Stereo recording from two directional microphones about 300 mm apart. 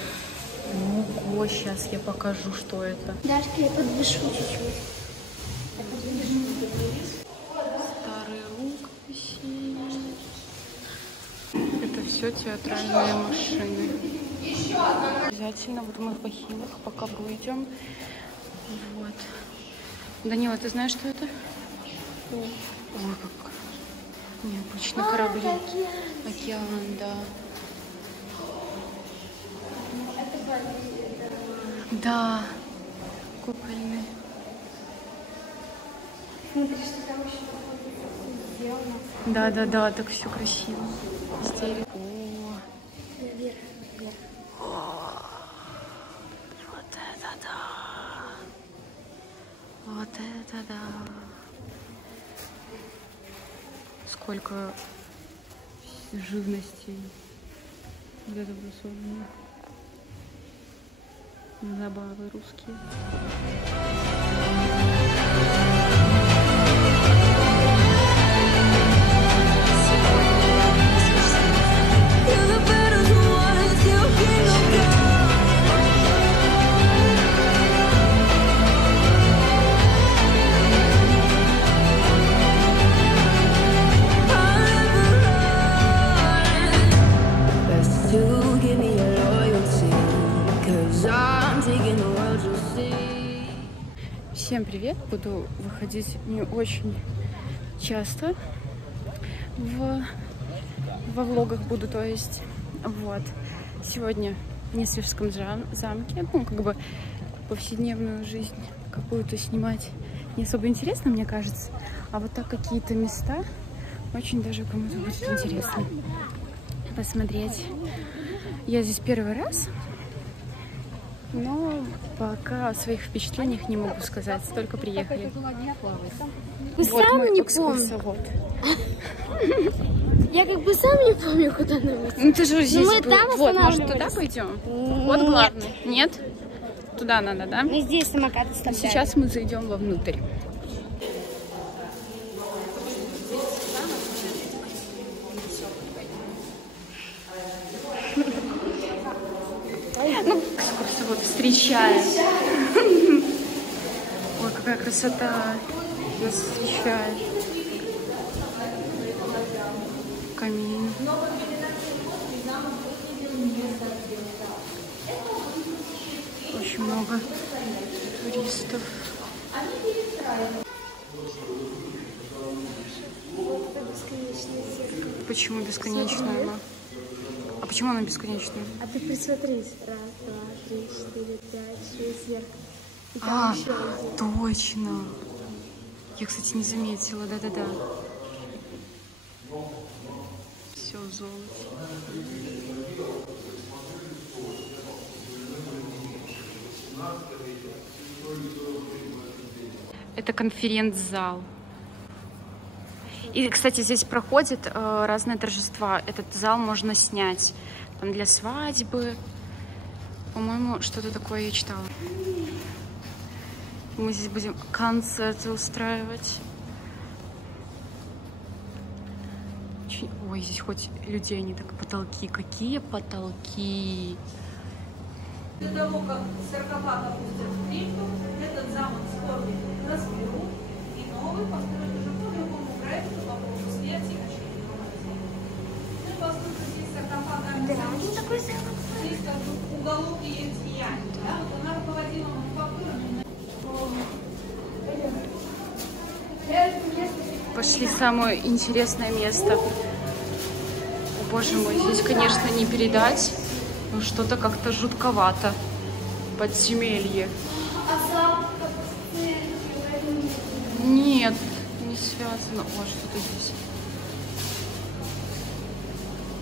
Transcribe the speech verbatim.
Ого, сейчас я покажу, что это. Дашка, я подвешу чуть-чуть. Старые рукописи. Это все театральные машины. Обязательно, вот мы в бахилах по ковру идем. Вот. Данила, ты знаешь, что это? Ой, как необычно корабли. Океан, да. Да, кукольный. Смотри, что там еще сделано. Да, да, да, так все красиво. Истерика. О, вверх, вверх. О, вот это да. Вот это да. Сколько живности. Вот это брусование. Забавы русские. Всем привет! Буду выходить не очень часто в, во влогах буду, то есть вот. Сегодня в Несвежском замке, ну как бы повседневную жизнь какую-то снимать не особо интересно, мне кажется, а вот так какие-то места очень даже кому-то будет интересно посмотреть. Я здесь первый раз. Но пока о своих впечатлениях не могу сказать, только приехали. Ты вот сам не помнишь? Я как бы сам не помню, куда нам идти. Ну ты же здесь мы был. Там вот, может туда пойдем? Вот главное. Нет? Туда надо, да? Мы здесь самокат оставляем. Сейчас мы зайдем вовнутрь. Ну, экскурсовод встречает. Ой, какая красота. Нас встречает. Камин. Очень много туристов. Почему бесконечная она? А почему она бесконечная? А ты присмотрись. Раз, два, три, четыре, пять, шесть, вверх. А, точно. Я, кстати, не заметила. Да-да-да. Все в золоте. Это конференц-зал. И, кстати, здесь проходят э, разные торжества. Этот зал можно снять там, для свадьбы. По-моему, что-то такое я читала. Мы здесь будем концерты устраивать. Очень... Ой, здесь хоть людей не так. Потолки. Какие потолки? До того, как саркофаг опустят в крипту, этот замок вспомнит разберут, и новый построят уже по другому проекту, по поводу смерти и очередной магазина. Ну, поскольку здесь саркофаг, здесь как бы уголок ее деяния, да, вот она руководила мануфактурами. Пошли в самое интересное место. О, боже мой, здесь, конечно, не передать. Ну, что-то как-то жутковато. Подземелье. Нет, не связано. О, что-то здесь.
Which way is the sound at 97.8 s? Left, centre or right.
Centre.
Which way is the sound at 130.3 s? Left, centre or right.
Centre.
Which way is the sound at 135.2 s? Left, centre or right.
Right.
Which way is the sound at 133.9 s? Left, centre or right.
Centre.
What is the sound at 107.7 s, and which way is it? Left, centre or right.
Speech, centre.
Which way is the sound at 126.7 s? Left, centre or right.
Centre.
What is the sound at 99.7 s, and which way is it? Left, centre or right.
Speech, centre.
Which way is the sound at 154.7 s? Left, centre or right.
Centre.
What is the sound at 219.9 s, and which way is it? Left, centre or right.
A woman's voice, centre.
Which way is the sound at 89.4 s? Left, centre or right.
Centre.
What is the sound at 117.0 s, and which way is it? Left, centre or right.
A woman's voice, centre.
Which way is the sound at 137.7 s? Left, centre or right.
Right.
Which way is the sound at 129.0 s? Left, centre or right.
Centre.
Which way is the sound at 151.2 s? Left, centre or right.
Centre.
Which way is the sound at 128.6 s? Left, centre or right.
Centre.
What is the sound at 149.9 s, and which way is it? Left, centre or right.
Insect, centre.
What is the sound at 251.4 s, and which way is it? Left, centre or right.
A woman's voice, centre.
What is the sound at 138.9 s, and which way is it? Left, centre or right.
Speech, centre.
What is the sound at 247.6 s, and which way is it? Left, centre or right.
A woman's voice, centre.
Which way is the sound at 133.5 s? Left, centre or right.
Centre.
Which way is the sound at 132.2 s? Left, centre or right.
Centre.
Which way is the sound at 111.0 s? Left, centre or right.
Centre.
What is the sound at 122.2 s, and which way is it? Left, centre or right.
A woman's voice, centre.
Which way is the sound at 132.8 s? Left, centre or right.
Centre.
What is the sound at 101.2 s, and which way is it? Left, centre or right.
Speech, centre.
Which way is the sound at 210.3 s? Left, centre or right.
Centre.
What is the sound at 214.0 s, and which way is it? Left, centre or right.
A woman's voice, centre.